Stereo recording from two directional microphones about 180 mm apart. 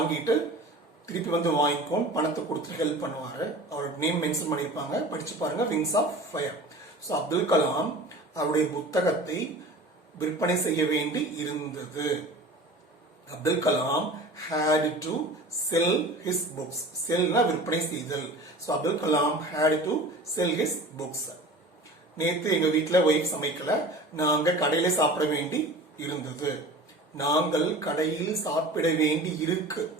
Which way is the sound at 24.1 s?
20° left (ahead or behind).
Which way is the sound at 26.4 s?
20° left (ahead or behind).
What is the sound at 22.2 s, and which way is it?
A man's voice, 20° left (ahead or behind).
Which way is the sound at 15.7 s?
20° left (ahead or behind).